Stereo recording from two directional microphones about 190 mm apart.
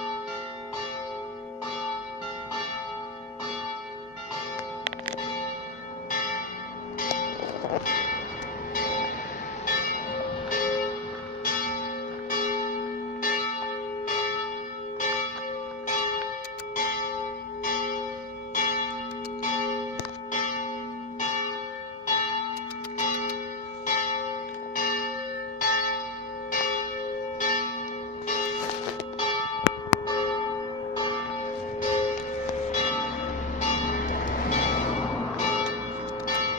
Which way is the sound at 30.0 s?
20° left (ahead or behind).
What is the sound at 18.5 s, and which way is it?
Church bell, 45° left (ahead or behind).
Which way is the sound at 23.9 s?
40° left (ahead or behind).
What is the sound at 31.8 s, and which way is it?
Church bell, 35° left (ahead or behind).